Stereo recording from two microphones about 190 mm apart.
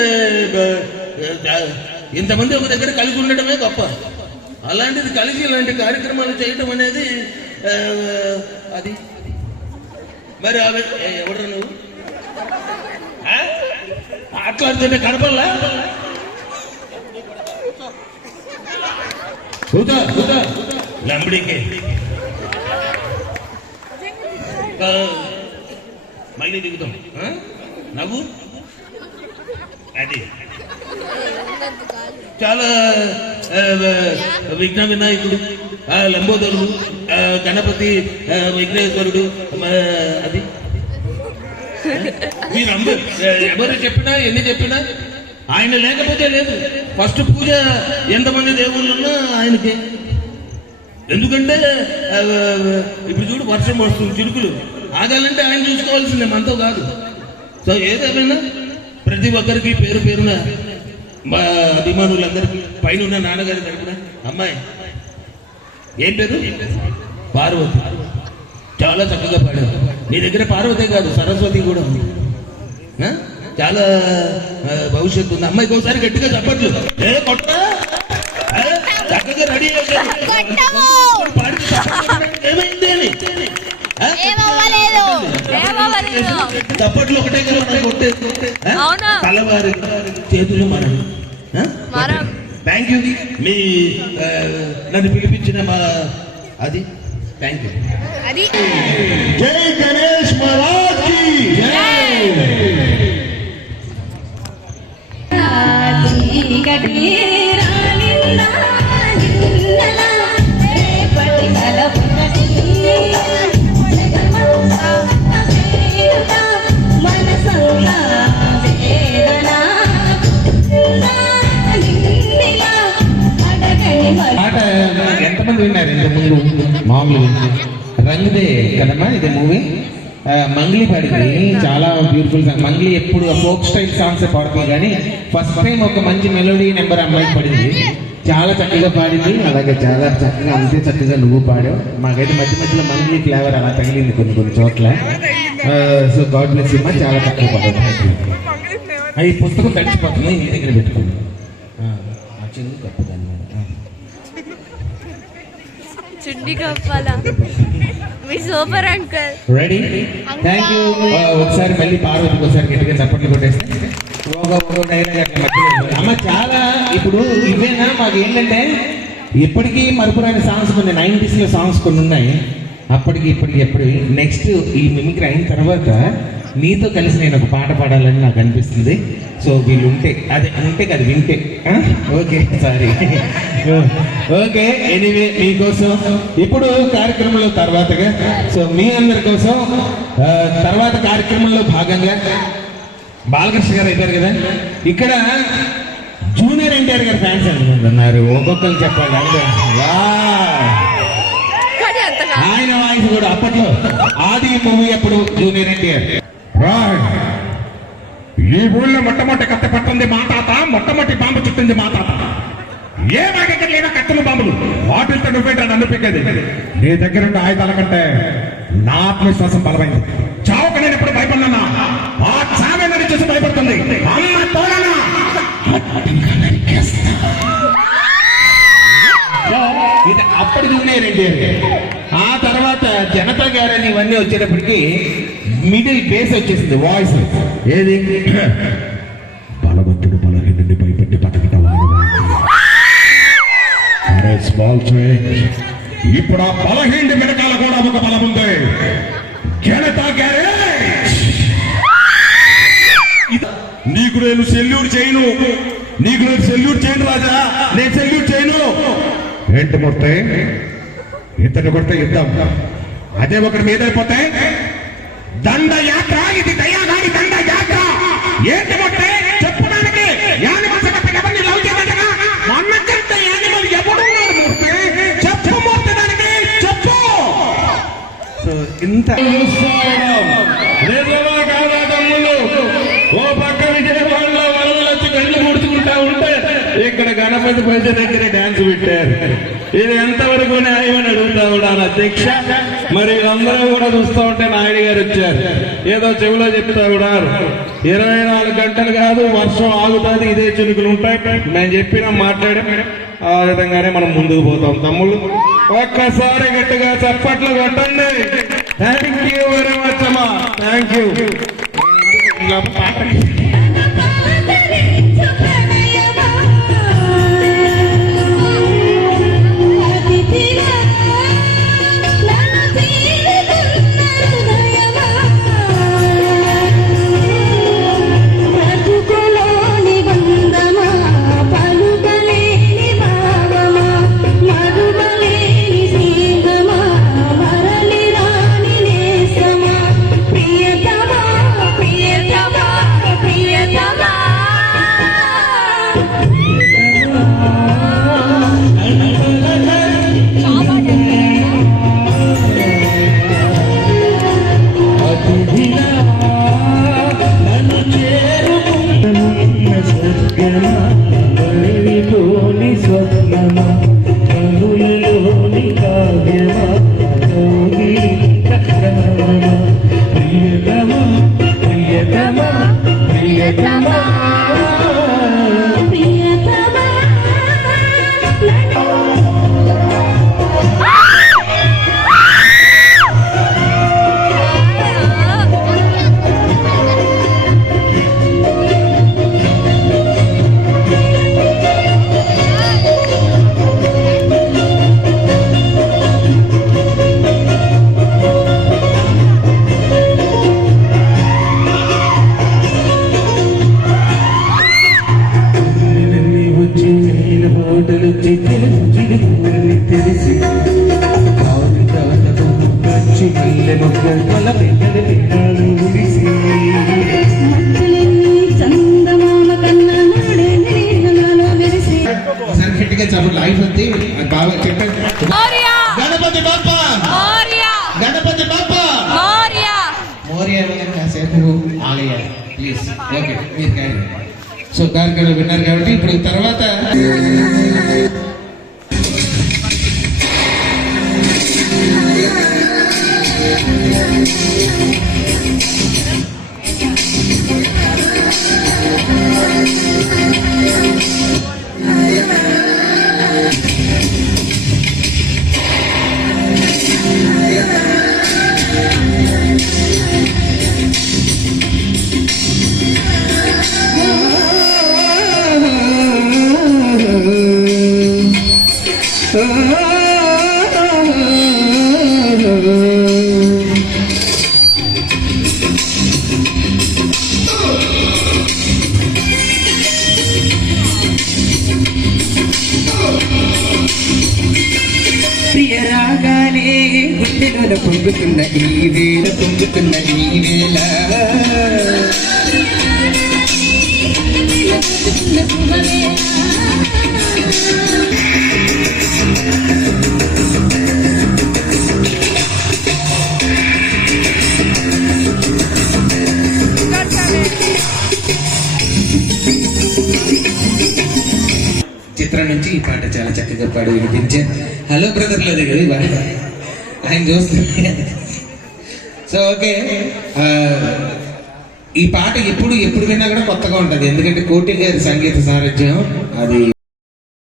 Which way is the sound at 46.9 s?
50° left (ahead or behind).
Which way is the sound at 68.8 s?
50° left (ahead or behind).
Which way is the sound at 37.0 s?
50° left (ahead or behind).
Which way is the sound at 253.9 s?
45° left (ahead or behind).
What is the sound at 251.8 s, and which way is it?
Screaming, centre (ahead or behind).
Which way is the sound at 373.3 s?
20° right (ahead or behind).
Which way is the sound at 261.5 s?
50° left (ahead or behind).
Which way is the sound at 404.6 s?
50° right (ahead or behind).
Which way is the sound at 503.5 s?
55° right (ahead or behind).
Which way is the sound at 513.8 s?
55° right (ahead or behind).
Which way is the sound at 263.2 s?
50° left (ahead or behind).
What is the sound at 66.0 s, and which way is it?
A man's voice, 50° left (ahead or behind).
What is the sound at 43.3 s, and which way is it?
Speech, 50° left (ahead or behind).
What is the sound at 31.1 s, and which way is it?
Chatter, 45° right (ahead or behind).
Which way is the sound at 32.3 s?
50° left (ahead or behind).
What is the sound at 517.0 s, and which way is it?
A man's voice, 55° right (ahead or behind).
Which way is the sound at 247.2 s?
55° left (ahead or behind).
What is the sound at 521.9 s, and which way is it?
A man's voice, 55° right (ahead or behind).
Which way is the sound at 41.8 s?
5° right (ahead or behind).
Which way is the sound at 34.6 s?
50° left (ahead or behind).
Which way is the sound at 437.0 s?
55° right (ahead or behind).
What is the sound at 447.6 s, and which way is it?
Music, 50° right (ahead or behind).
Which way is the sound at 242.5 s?
Centre (ahead or behind).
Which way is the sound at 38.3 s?
50° left (ahead or behind).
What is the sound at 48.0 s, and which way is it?
A man's voice, 50° left (ahead or behind).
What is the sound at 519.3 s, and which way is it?
A man's voice, 50° right (ahead or behind).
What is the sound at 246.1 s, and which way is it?
Speech, 55° left (ahead or behind).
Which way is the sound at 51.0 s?
50° left (ahead or behind).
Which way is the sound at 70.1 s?
50° left (ahead or behind).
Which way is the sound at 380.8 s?
Centre (ahead or behind).